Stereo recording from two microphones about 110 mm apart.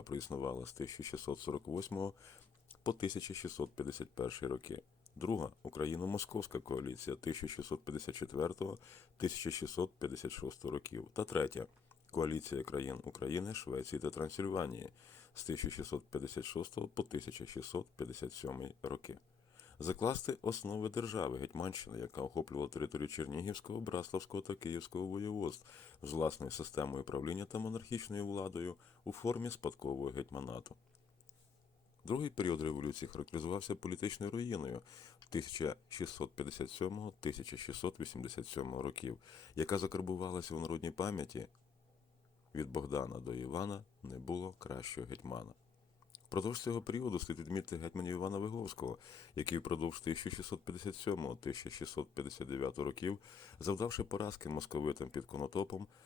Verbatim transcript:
проіснувала з тисяча шістсот сорок восьмого по тисяча шістсот п'ятдесят перший роки. Друга – Україно-Московська коаліція тисяча шістсот п'ятдесят четвертого - тисяча шістсот п'ятдесят шостого років. Та третя – коаліція країн України, Швеції та Трансильванії з тисяча шістсот п'ятдесят шостого по тисяча шістсот п'ятдесят сьомий роки. Закласти основи держави Гетьманщини, яка охоплювала територію Чернігівського, Браславського та Київського воєводств з власною системою правління та монархічною владою у формі спадкового гетьманату. Другий період революції характеризувався політичною руїною тисяча шістсот п'ятдесят сьомого - тисяча шістсот вісімдесят сьомого років, яка закарбувалася в народній пам'яті. Від Богдана до Івана не було кращого гетьмана. Впродовж цього періоду слід відмітити гетьманів Івана Виговського, який впродовж тисяча шістсот п'ятдесят сьомого - тисяча шістсот п'ятдесят дев'ятого років, завдавши поразки московитам під Конотопом,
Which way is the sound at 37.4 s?
40° left (ahead or behind).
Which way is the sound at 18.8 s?
30° left (ahead or behind).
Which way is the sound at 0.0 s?
35° left (ahead or behind).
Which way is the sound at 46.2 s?
40° left (ahead or behind).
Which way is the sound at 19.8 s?
25° left (ahead or behind).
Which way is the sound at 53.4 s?
30° left (ahead or behind).